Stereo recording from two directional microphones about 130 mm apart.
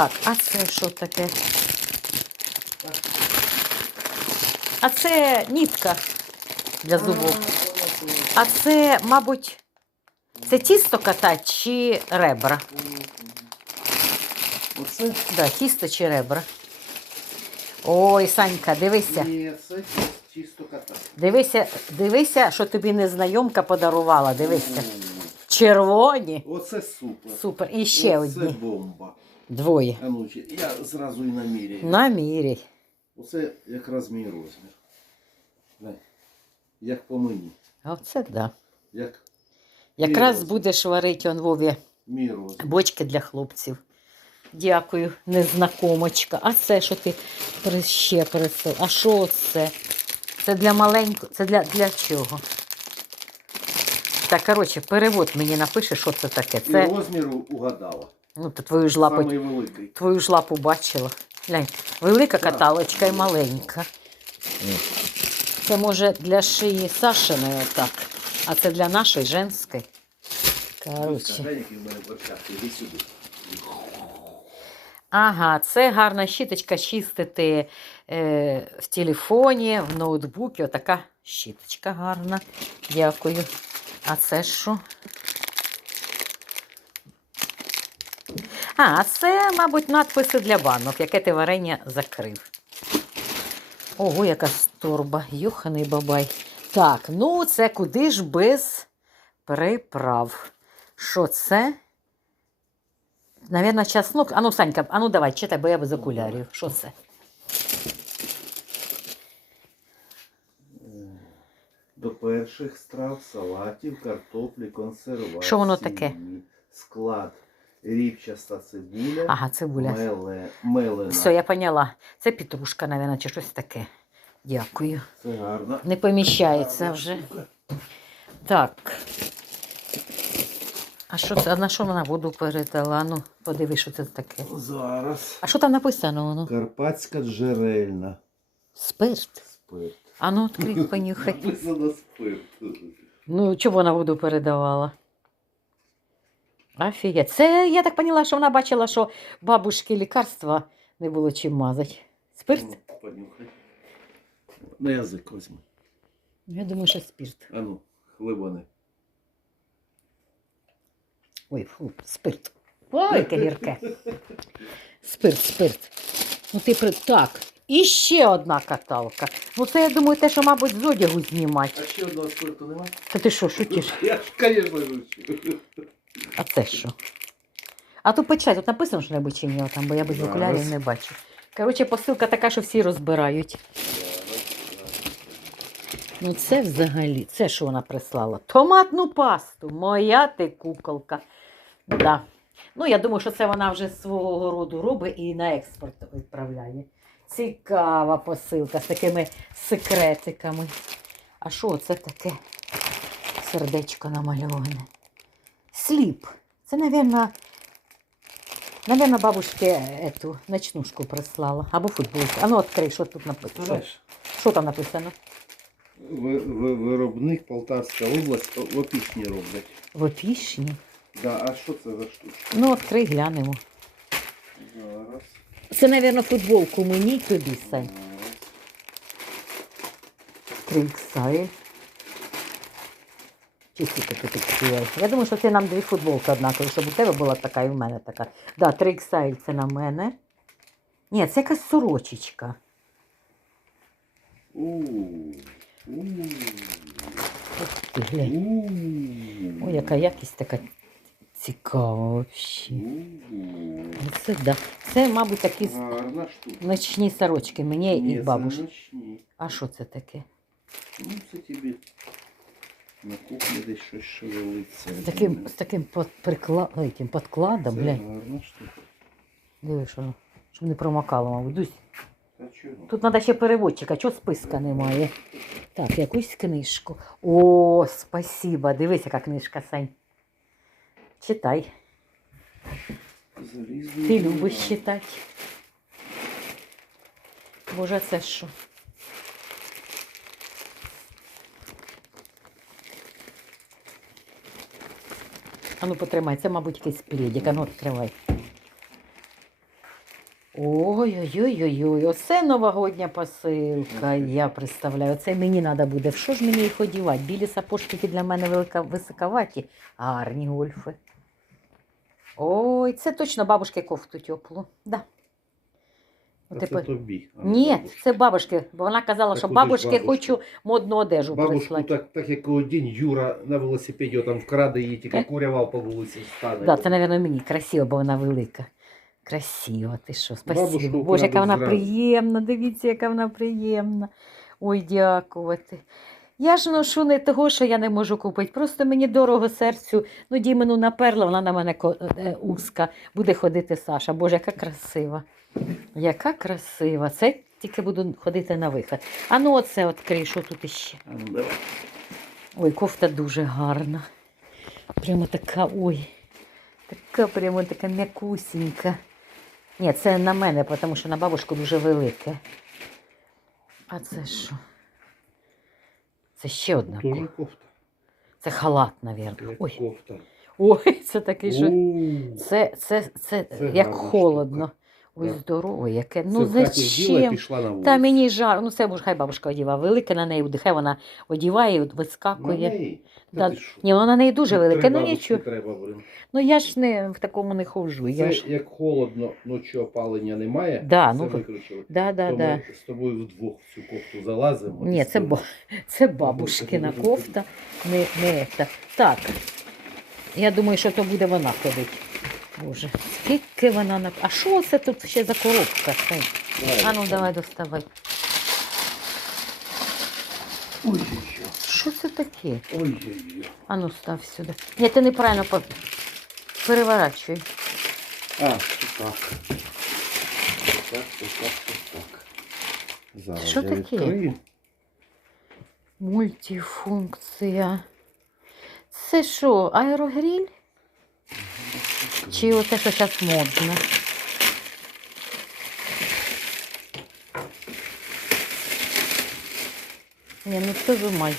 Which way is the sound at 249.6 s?
45° right (ahead or behind).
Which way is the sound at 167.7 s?
55° right (ahead or behind).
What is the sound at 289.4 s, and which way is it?
Crumpling, 50° right (ahead or behind).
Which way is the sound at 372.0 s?
50° right (ahead or behind).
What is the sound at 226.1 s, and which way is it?
Speech, 90° right.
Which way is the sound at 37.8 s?
40° right (ahead or behind).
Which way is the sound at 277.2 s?
25° right (ahead or behind).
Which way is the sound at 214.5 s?
50° right (ahead or behind).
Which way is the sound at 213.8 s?
60° right (ahead or behind).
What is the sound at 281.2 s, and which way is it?
Speech, 20° right (ahead or behind).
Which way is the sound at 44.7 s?
5° right (ahead or behind).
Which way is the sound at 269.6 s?
30° right (ahead or behind).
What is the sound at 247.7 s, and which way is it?
Speech, 45° left (ahead or behind).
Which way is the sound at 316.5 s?
35° right (ahead or behind).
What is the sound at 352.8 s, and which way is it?
Speech, 45° right (ahead or behind).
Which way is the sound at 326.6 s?
40° right (ahead or behind).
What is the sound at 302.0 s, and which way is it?
Speech, 40° right (ahead or behind).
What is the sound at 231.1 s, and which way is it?
Speech, 25° right (ahead or behind).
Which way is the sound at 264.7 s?
50° right (ahead or behind).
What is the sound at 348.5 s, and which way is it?
Speech, 50° right (ahead or behind).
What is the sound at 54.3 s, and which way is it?
Speech, 15° right (ahead or behind).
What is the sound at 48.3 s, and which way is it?
Speech, 35° right (ahead or behind).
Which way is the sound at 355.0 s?
55° right (ahead or behind).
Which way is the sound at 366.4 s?
40° right (ahead or behind).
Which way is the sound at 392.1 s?
65° right (ahead or behind).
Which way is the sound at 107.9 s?
75° right (ahead or behind).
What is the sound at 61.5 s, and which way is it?
Speech, 20° right (ahead or behind).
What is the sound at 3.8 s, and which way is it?
Crumpling, 25° right (ahead or behind).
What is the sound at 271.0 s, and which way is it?
Speech, 10° right (ahead or behind).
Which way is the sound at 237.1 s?
25° right (ahead or behind).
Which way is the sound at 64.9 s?
65° right (ahead or behind).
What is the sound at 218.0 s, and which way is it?
Speech, 55° right (ahead or behind).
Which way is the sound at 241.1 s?
20° right (ahead or behind).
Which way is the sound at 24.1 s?
5° right (ahead or behind).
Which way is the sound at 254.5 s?
40° right (ahead or behind).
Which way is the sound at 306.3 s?
45° right (ahead or behind).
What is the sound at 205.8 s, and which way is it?
A woman's voice, 30° right (ahead or behind).